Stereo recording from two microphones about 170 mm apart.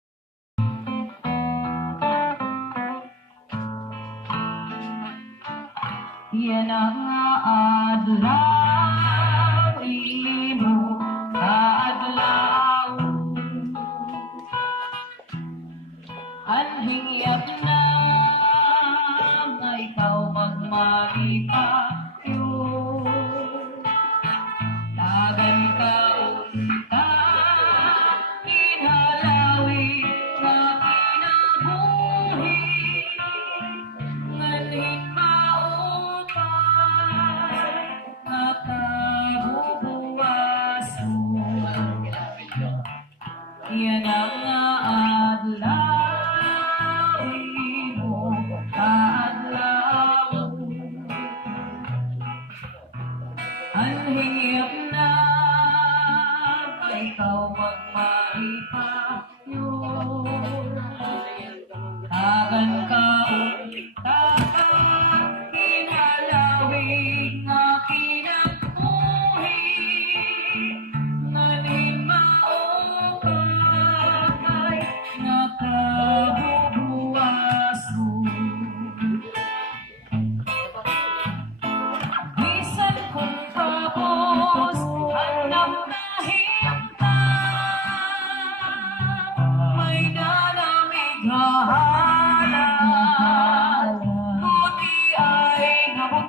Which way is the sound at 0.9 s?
25° left (ahead or behind).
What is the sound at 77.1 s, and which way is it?
Music, 60° right (ahead or behind).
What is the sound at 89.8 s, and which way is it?
Music, 15° left (ahead or behind).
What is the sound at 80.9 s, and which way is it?
Music, 35° right (ahead or behind).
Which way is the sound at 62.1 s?
35° right (ahead or behind).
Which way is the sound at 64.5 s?
50° right (ahead or behind).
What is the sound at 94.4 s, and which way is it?
Music, 15° left (ahead or behind).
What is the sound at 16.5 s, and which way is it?
Music, 25° left (ahead or behind).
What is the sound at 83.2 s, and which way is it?
Music, 15° right (ahead or behind).